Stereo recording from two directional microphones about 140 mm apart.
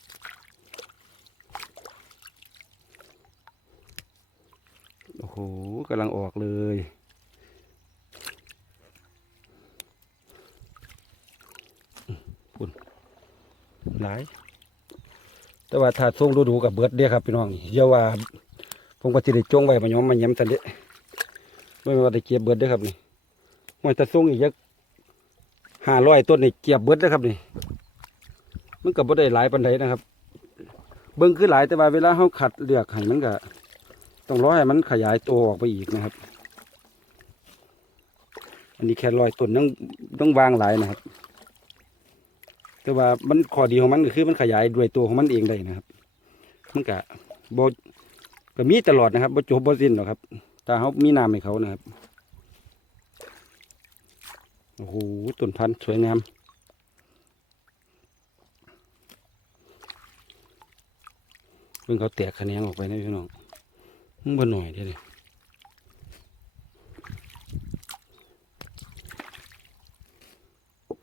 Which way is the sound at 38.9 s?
65° left (ahead or behind).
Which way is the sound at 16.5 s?
45° left (ahead or behind).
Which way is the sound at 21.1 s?
30° left (ahead or behind).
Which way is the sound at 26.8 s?
25° left (ahead or behind).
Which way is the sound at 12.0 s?
45° left (ahead or behind).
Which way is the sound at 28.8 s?
35° left (ahead or behind).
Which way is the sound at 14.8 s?
40° left (ahead or behind).